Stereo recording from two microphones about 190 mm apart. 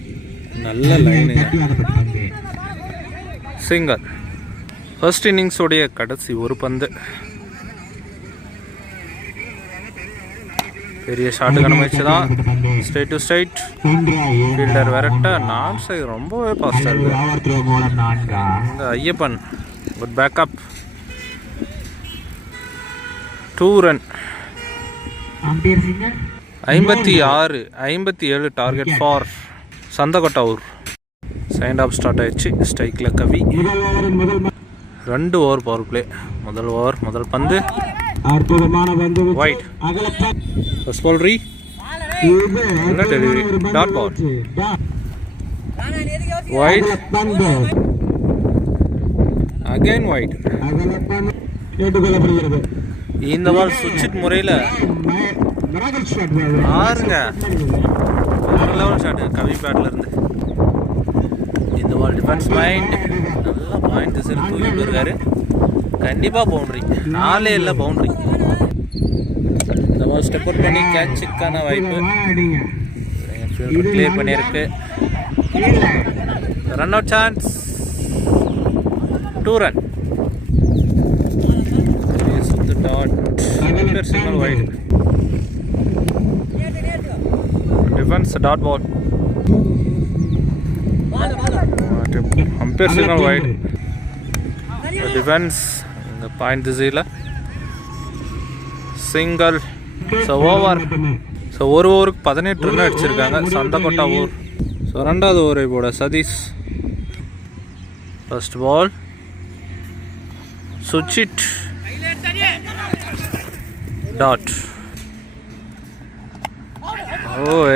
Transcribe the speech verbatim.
நல்ல line singer. First இன்னிங்ஸோடைய கடைசி ஒரு பந்து. பெரிய ஷாட்டுக்கான முயற்சி தான். Straight to straight. ஃபீல்டர் விரட்ட நான் சைடு ரொம்பவே ஃபாஸ்ட்டாக இருக்குது. இந்த Ayyappan good backup. Two run. ஐம்பத்தி ஆறு ஐம்பத்தி ஏழு target for சந்தகொட்டாவூர். Second half start ஆயிடுச்சு. ஸ்ட்ரைக்கில் கவி. ரெண்டு ஓவர் பவர் பிளே. முதல் ஓவர் முதல் பந்து வைட். ஃபர்ஸ்ட் பால் ரீ. நல்ல delivery. Dot ball white. Again white. இந்த பால் சுவிட்ச் முறையில் ஆறுங்க. வேறு லெவல் ஷாட்டு கவி பேட்டில் இருந்து. இந்த பால் டிஃபென்ஸ் மைண்ட் நல்லா பாயிண்ட் திசையில் தூக்கிட்டு இருக்காரு. கண்டிப்பாக பவுண்ட்ரி. நாலே இல்லை பவுண்ட்ரி. இந்த பால் ஸ்டெப் அவுட் பண்ணி கேட்சுக்கான வாய்ப்பு ப்ளே பண்ணியிருக்கு. Run out chance. Two run. Dot single white. Defence dot ball. Ampere single white. Defence இந்த பாயிண்ட் திசையில் சிங்கிள். So over. ஸோ ஒரு ஓவருக்கு பதினெட்டு ரன் அடிச்சிருக்காங்க சந்தகொட்டாவூர். ஸோ ரெண்டாவது ஓவர் இப்போட சதீஷ். ஃபர்ஸ்ட் பால் சுவிட்ச் இட் டாட். ஓ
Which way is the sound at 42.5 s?
30° left (ahead or behind).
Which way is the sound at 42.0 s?
10° left (ahead or behind).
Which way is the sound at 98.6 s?
15° right (ahead or behind).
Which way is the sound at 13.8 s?
40° left (ahead or behind).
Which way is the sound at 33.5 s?
30° left (ahead or behind).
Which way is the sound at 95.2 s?
10° left (ahead or behind).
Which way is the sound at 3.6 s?
5° left (ahead or behind).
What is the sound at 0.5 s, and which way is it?
A man's voice, 70° left (ahead or behind).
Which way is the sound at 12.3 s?
40° left (ahead or behind).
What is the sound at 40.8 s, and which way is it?
Speech, 75° left (ahead or behind).